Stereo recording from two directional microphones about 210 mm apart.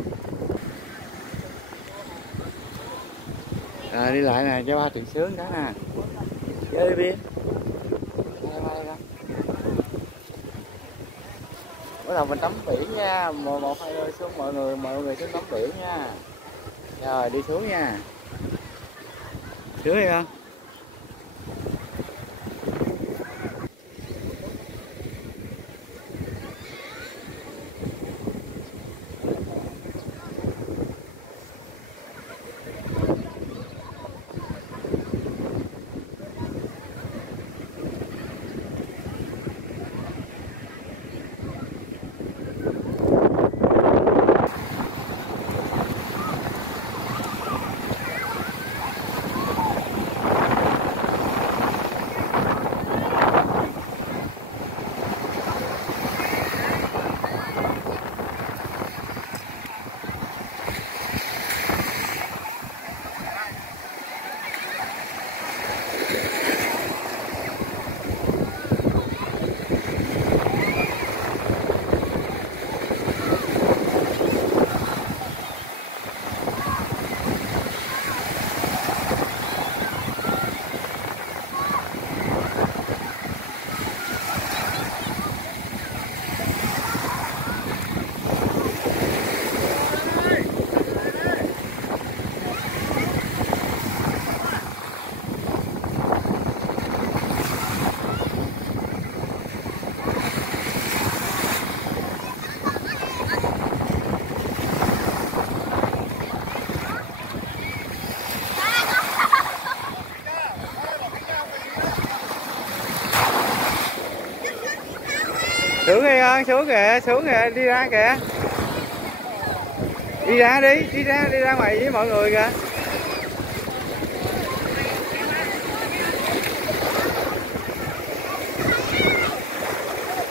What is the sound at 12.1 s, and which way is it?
Speech, 20° left (ahead or behind).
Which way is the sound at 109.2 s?
Centre (ahead or behind).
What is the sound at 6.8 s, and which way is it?
Speech, 10° left (ahead or behind).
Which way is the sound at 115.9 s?
5° left (ahead or behind).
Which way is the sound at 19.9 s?
35° left (ahead or behind).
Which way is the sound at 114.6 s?
40° right (ahead or behind).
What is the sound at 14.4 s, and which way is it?
Speech, 20° left (ahead or behind).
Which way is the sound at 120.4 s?
Centre (ahead or behind).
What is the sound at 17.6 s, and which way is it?
Speech, 40° left (ahead or behind).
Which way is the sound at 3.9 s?
45° left (ahead or behind).